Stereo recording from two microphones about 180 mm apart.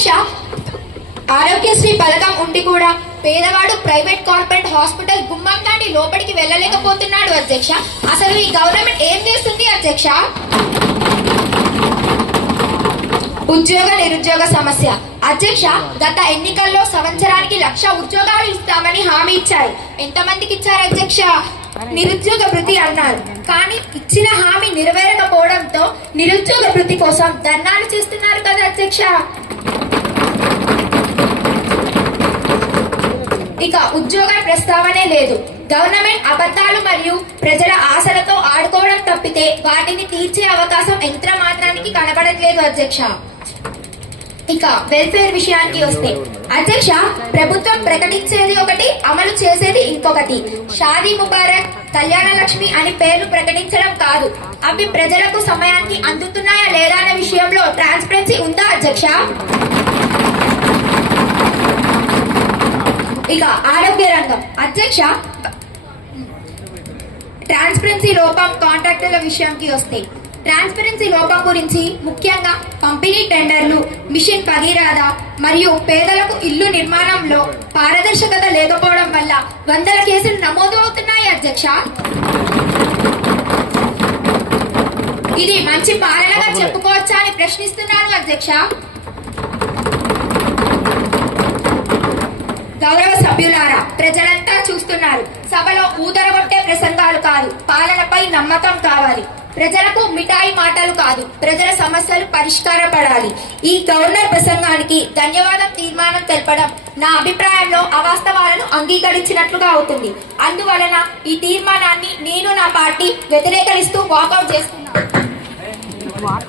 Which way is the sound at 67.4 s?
55° left (ahead or behind).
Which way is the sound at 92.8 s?
55° left (ahead or behind).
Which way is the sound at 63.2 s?
55° left (ahead or behind).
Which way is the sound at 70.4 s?
55° left (ahead or behind).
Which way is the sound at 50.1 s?
45° left (ahead or behind).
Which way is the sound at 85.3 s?
60° left (ahead or behind).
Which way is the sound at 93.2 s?
55° left (ahead or behind).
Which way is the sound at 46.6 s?
55° left (ahead or behind).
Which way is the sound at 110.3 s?
55° left (ahead or behind).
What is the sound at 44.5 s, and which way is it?
A woman's voice, 60° left (ahead or behind).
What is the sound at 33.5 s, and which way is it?
A woman's voice, 65° left (ahead or behind).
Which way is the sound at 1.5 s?
45° left (ahead or behind).